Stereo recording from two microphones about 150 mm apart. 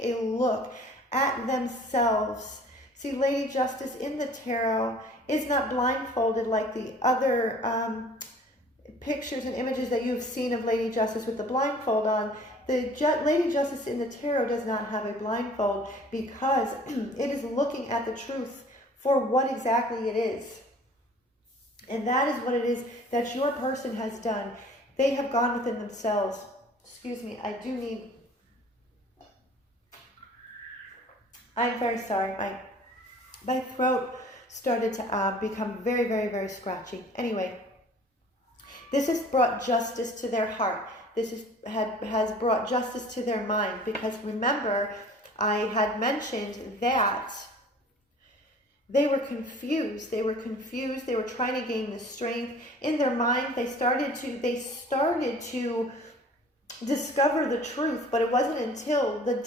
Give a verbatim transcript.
a look at themselves. See, Lady Justice in the tarot is not blindfolded like the other um, pictures and images that you've seen of Lady Justice with the blindfold on. The Ju Lady Justice in the tarot does not have a blindfold because it is looking at the truth for what exactly it is. And that is what it is that your person has done. They have gone within themselves. Excuse me, I do need... I'm very sorry. My, my throat started to uh, become very, very, very scratchy. Anyway, this has brought justice to their heart. This is, had, has brought justice to their mind. Because remember, I had mentioned that they were confused. They were confused. They were trying to gain the strength in their mind. They started to, they started to discover the truth, but it wasn't until the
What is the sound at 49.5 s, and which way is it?
A woman's voice, 55° left (ahead or behind).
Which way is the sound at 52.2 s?
40° left (ahead or behind).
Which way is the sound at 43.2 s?
55° left (ahead or behind).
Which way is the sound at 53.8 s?
45° left (ahead or behind).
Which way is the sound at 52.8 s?
55° left (ahead or behind).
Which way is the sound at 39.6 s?
55° left (ahead or behind).